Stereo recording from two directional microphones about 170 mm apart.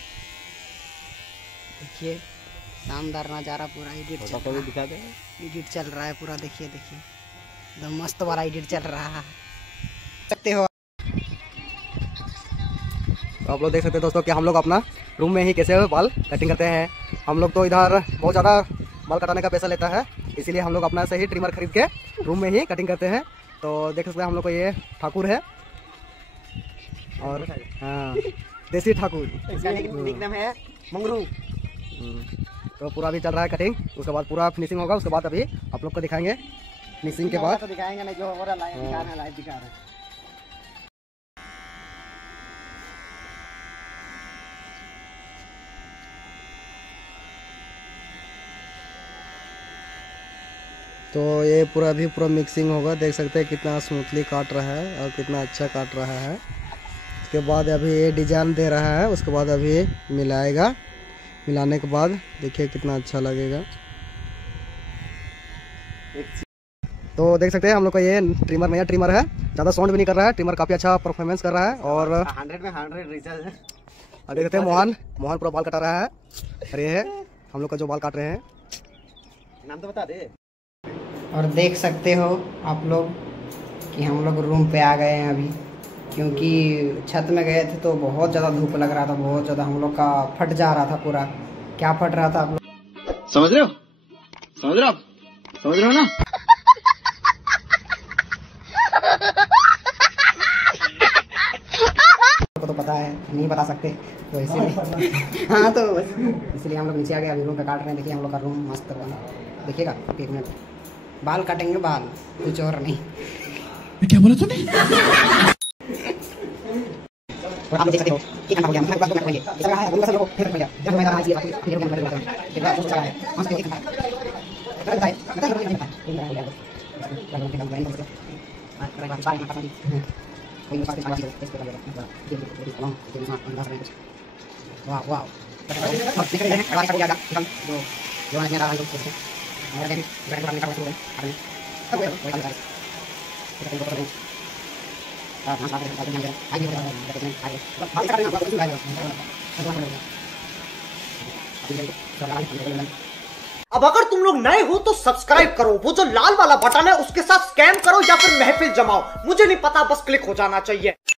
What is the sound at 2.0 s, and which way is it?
Speech, centre (ahead or behind).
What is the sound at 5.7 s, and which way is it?
Speech, 5° right (ahead or behind).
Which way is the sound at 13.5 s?
Centre (ahead or behind).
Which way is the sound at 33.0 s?
5° right (ahead or behind).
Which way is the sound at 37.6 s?
5° left (ahead or behind).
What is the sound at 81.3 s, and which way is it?
Speech, 5° right (ahead or behind).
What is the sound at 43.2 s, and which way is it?
Electric shaver, 5° right (ahead or behind).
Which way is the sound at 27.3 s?
5° right (ahead or behind).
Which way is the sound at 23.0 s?
5° right (ahead or behind).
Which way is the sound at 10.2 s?
5° right (ahead or behind).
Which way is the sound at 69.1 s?
5° right (ahead or behind).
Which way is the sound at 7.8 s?
Centre (ahead or behind).